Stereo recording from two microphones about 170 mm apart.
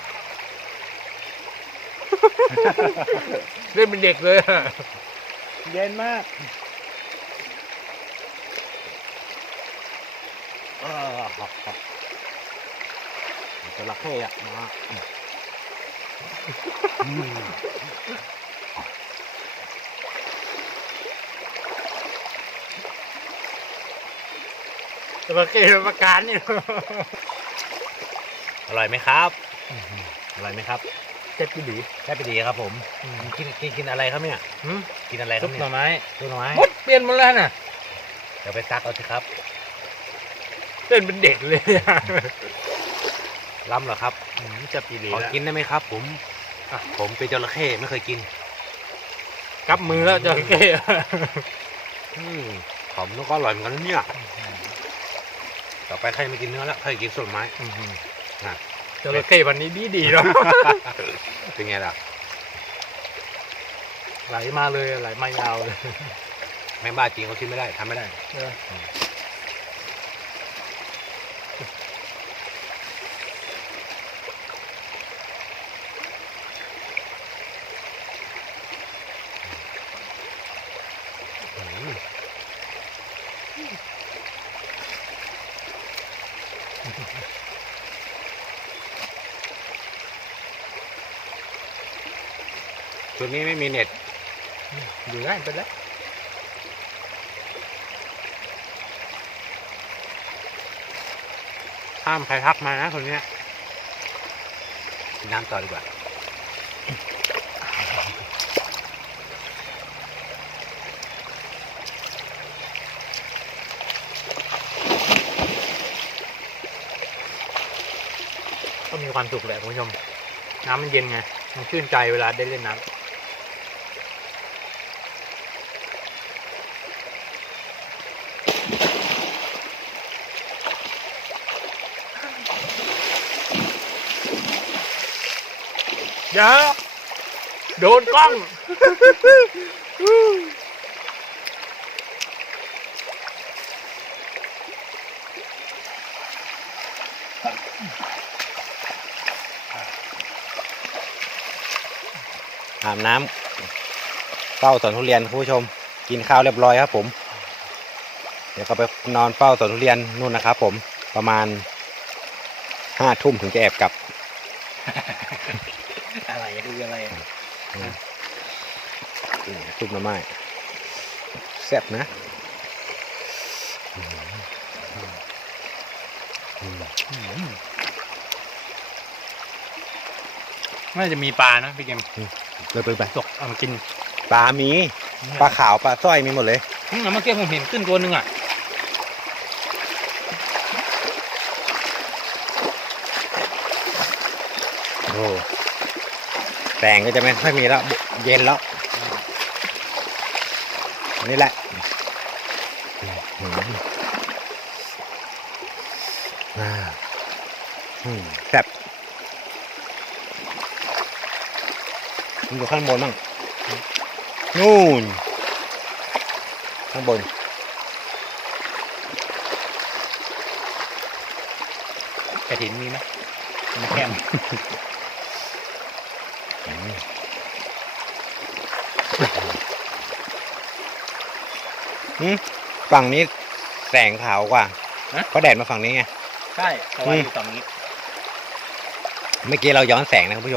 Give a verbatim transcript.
เล่นเป็นเด็กเลยเย็นมากจระเข้อะมาจระเข้ประการนี่อร่อยไหมครับอร่อยไหมครับแซ่บปีดีแซ่บปีดีครับผมกินกินกินอะไรครับเนี่ยกินอะไรครับเนี่ยซุปหน่อไม้ซุปหน่อไม้เปลี่ยนหมดแล้วน่ะเดี๋ยวไปซักเอาสิครับเล่นเป็นเด็กเลยล้ำเหรอครับแซ่บปีดีขอกินได้ไหมครับผมผมเป็นจระเข้ไม่เคยกินกับมือแล้วจระเข้หอมแล้วก็อร่อยเหมือนกันเนี่ยต่อไปใครไม่กินเนื้อแล้วใครกินส่วนไม้นะจระเข้วันนี้ดีดีเนาะเป็นไงล่ะไหลมาเลยไหลมายาวเลยแม่บ้าจริงเขาคิดไม่ได้ทำไม่ได้ตัวนี้ไม่มีเน็ตอยู่ได้ไปแล้วห้ามใครทักมานะคนนี้น้ำต่อดีกว่าก็มีความสุขแหละคุณผู้ชมน้ำมันเย็นไงมันชื่นใจเวลาได้เล่นน้ำเดี๋ยวโดนกล้องอาบน้ำเฝ้าสวนทุเรียนคุณผู้ชมกินข้าวเรียบร้อยครับผมเดี๋ยวก็ไปนอนเฝ้าสวนทุเรียนนู่นนะครับผมประมาณห้าทุ่มถึงจะแอบกลับอะไรดูอะไรซุปหน่อไม้แซ่บนะน่าจะมีปลานะพี่เกมเลยไปไปตกเอามากินปลามีปลาขาวปลาสร้อยมีหมดเลยเมื่อกี้ผมเห็นขึ้นตัวนึงอ่ะโอ้แสงก็จะไม่ค่อยมีแล้วเย็นแล้วนี่แหละแซ่บมันอยู่ข้างบนบ้างนู่นข้างบนกระถินมีไหมมันแคมฝั่งนี้แสงขาวกว่าเพราะแดดมาฝั่งนี้ไงใช่แต่ว่าอยู่ฝั่งนี้เมื่อกี้เราย้อนแสงนะครับผู้ชม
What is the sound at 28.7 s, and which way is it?
Speech, 5° left (ahead or behind).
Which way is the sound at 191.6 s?
Centre (ahead or behind).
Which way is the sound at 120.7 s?
15° right (ahead or behind).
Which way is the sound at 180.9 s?
5° right (ahead or behind).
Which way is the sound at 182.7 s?
30° right (ahead or behind).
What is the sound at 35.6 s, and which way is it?
Speech, 15° right (ahead or behind).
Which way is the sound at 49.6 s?
10° right (ahead or behind).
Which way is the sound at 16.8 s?
15° right (ahead or behind).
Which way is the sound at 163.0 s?
Centre (ahead or behind).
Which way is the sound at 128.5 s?
35° left (ahead or behind).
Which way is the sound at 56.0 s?
Centre (ahead or behind).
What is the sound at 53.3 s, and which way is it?
Speech, centre (ahead or behind).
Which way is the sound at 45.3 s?
5° left (ahead or behind).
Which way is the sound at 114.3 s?
35° left (ahead or behind).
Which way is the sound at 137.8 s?
15° right (ahead or behind).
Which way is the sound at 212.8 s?
5° left (ahead or behind).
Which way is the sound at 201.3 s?
20° right (ahead or behind).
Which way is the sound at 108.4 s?
25° left (ahead or behind).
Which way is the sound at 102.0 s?
5° left (ahead or behind).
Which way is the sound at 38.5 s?
5° left (ahead or behind).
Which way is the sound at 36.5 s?
15° right (ahead or behind).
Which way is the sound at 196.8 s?
10° right (ahead or behind).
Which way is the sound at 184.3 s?
25° right (ahead or behind).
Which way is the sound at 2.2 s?
15° right (ahead or behind).